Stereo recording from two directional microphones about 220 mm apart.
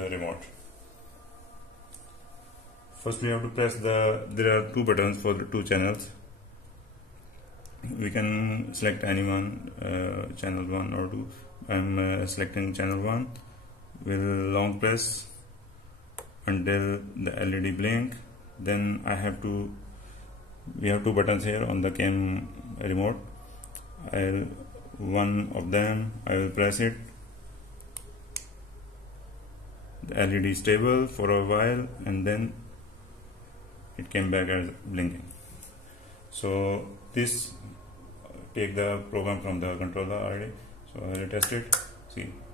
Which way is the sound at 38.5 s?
30° left (ahead or behind).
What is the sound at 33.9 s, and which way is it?
Speech, 35° left (ahead or behind).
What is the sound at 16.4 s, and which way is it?
Speech, 45° left (ahead or behind).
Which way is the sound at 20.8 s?
30° left (ahead or behind).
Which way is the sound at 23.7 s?
35° left (ahead or behind).